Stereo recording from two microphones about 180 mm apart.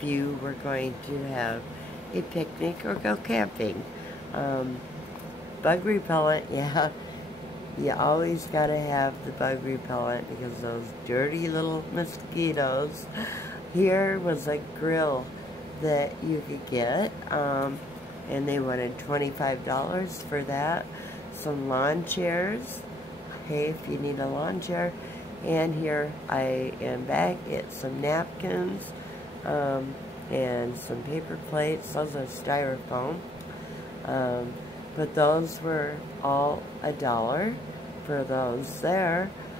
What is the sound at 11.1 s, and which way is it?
Speech, 15° left (ahead or behind).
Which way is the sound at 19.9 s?
15° left (ahead or behind).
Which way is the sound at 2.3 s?
5° left (ahead or behind).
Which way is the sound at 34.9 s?
15° left (ahead or behind).